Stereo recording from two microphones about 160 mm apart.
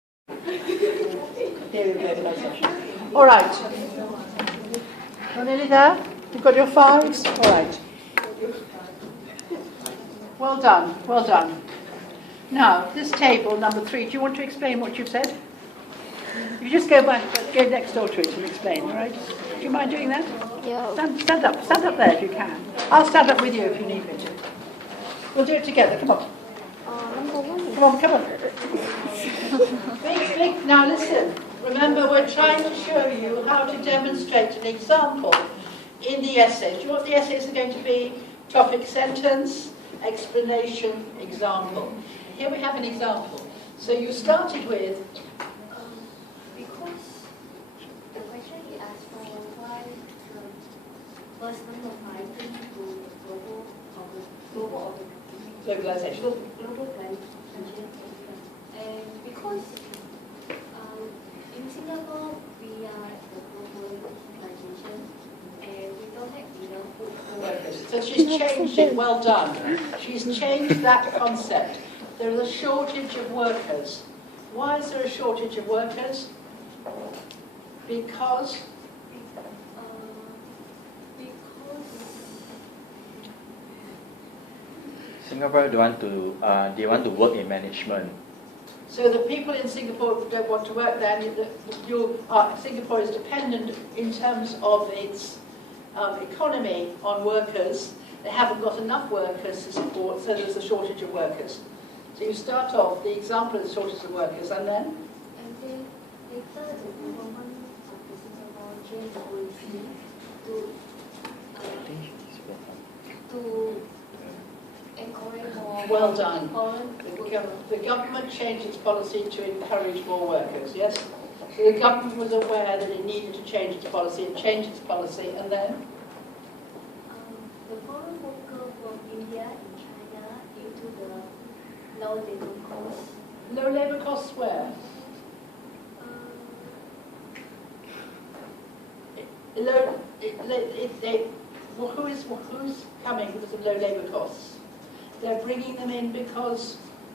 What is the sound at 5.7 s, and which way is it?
Speech, 10° right (ahead or behind).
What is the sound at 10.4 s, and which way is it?
Speech, 15° right (ahead or behind).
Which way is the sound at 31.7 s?
35° left (ahead or behind).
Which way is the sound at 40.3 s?
45° left (ahead or behind).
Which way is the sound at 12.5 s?
5° right (ahead or behind).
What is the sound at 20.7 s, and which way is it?
Speech, 5° left (ahead or behind).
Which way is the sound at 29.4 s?
45° right (ahead or behind).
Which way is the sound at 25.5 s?
50° left (ahead or behind).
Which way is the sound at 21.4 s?
5° right (ahead or behind).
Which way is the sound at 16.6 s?
5° right (ahead or behind).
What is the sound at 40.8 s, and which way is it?
A woman's voice, 35° left (ahead or behind).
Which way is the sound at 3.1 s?
30° right (ahead or behind).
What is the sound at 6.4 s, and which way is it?
A woman's voice, 25° right (ahead or behind).